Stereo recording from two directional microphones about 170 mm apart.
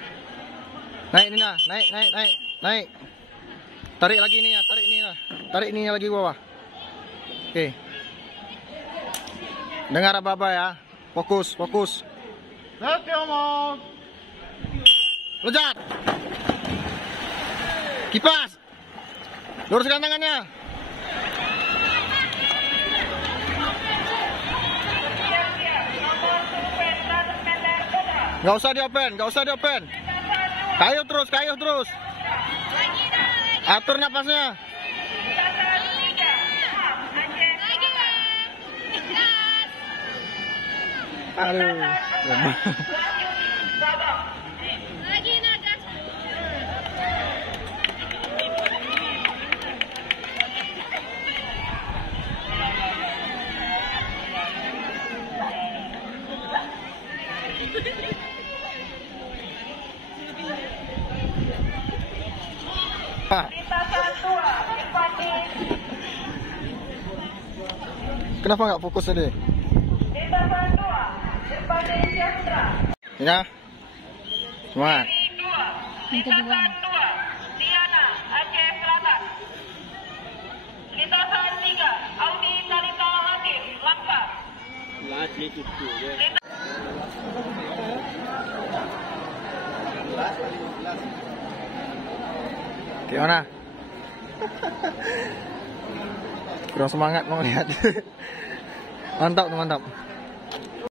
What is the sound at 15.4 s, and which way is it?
A man's voice, centre (ahead or behind).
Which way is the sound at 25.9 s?
85° right.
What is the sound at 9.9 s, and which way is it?
A man's voice, centre (ahead or behind).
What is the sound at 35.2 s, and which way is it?
Run, 65° right (ahead or behind).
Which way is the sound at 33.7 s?
10° right (ahead or behind).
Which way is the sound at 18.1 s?
Centre (ahead or behind).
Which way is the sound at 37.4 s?
55° right (ahead or behind).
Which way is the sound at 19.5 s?
Centre (ahead or behind).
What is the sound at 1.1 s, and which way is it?
A man's voice, centre (ahead or behind).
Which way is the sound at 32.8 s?
70° right (ahead or behind).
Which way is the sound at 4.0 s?
Centre (ahead or behind).